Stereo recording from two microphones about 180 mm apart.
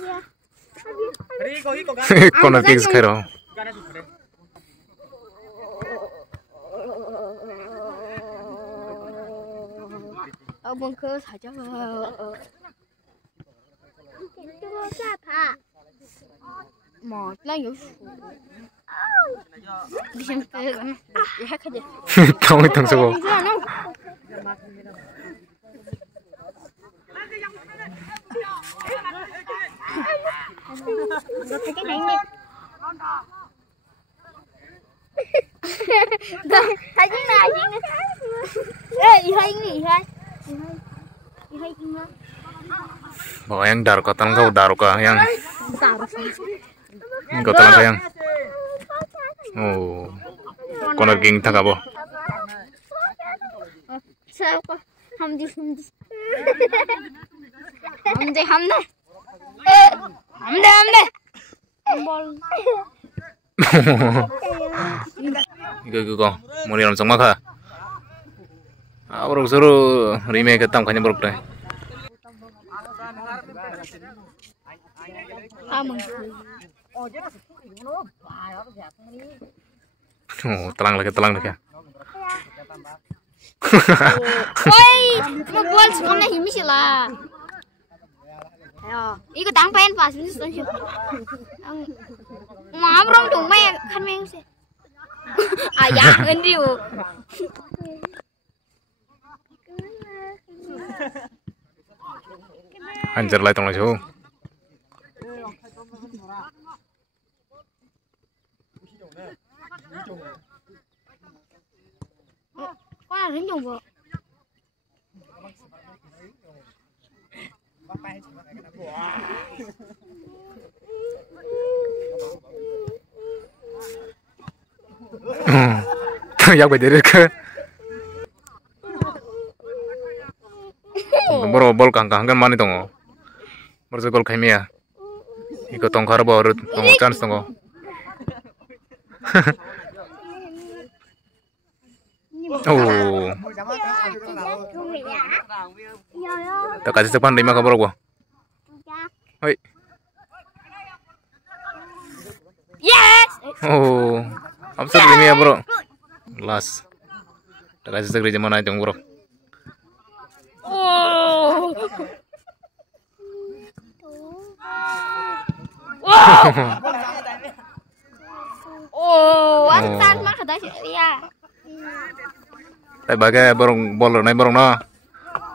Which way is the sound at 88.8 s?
25° left (ahead or behind).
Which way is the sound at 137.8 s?
50° left (ahead or behind).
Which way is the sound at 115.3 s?
40° left (ahead or behind).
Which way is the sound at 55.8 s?
50° left (ahead or behind).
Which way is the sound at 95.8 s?
35° left (ahead or behind).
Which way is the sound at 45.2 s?
85° left.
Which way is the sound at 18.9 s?
40° left (ahead or behind).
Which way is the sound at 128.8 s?
40° left (ahead or behind).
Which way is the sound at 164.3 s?
20° left (ahead or behind).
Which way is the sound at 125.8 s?
45° left (ahead or behind).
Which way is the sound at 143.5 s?
55° left (ahead or behind).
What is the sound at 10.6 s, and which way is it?
Speech, 65° left (ahead or behind).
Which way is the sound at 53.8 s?
55° left (ahead or behind).